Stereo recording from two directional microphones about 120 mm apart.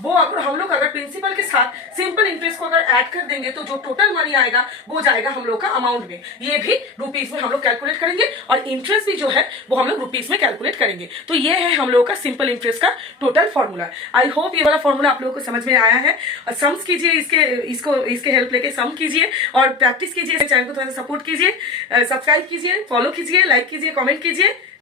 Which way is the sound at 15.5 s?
30° right (ahead or behind).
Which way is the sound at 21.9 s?
40° right (ahead or behind).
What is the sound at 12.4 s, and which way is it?
A woman's voice, 50° right (ahead or behind).